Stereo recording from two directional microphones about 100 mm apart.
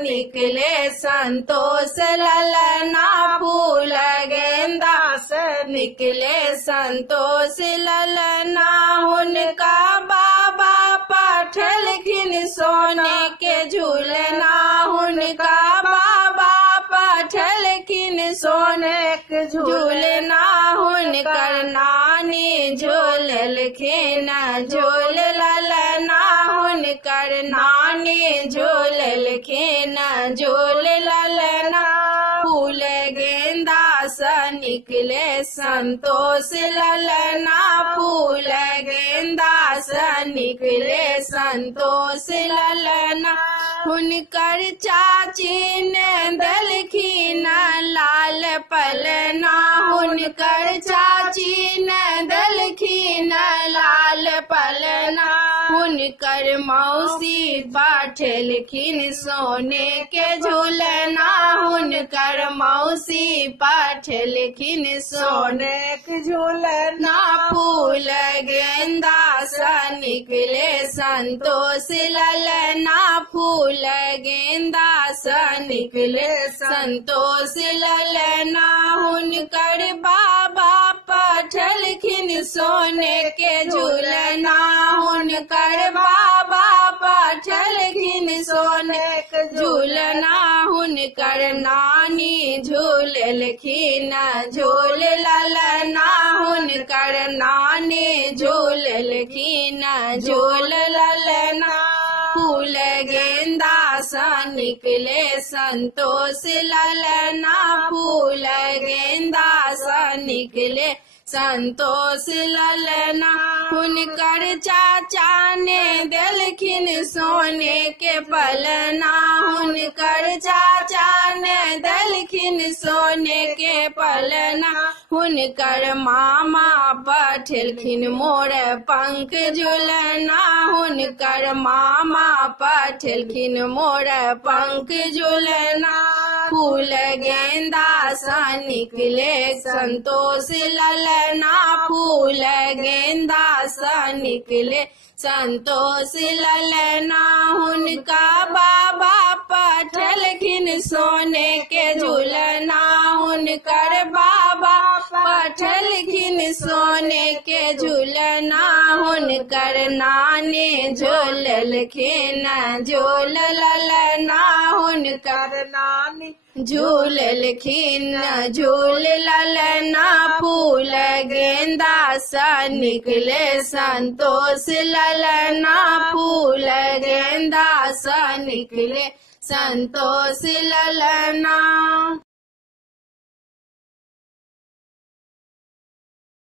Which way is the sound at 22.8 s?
35° right (ahead or behind).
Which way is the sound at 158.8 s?
15° right (ahead or behind).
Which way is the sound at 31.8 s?
15° right (ahead or behind).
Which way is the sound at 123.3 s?
50° right (ahead or behind).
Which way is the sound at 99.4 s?
45° right (ahead or behind).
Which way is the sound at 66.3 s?
20° right (ahead or behind).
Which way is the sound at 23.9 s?
30° right (ahead or behind).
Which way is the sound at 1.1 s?
25° right (ahead or behind).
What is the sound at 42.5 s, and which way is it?
Music, 50° right (ahead or behind).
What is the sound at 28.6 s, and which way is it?
Music, 45° right (ahead or behind).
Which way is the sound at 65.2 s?
25° right (ahead or behind).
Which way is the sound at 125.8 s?
25° right (ahead or behind).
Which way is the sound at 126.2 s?
35° right (ahead or behind).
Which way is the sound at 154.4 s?
50° right (ahead or behind).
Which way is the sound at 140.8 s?
35° right (ahead or behind).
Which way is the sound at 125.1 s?
40° right (ahead or behind).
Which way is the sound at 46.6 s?
30° right (ahead or behind).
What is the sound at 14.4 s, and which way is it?
Chant, 25° right (ahead or behind).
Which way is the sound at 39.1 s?
20° right (ahead or behind).